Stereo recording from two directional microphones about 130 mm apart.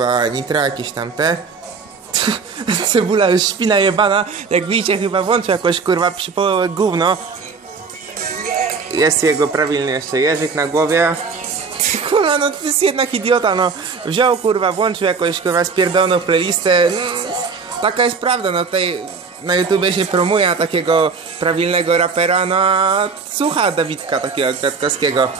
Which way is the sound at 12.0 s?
40° right (ahead or behind).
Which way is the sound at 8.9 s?
25° right (ahead or behind).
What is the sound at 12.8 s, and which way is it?
Speech, 45° right (ahead or behind).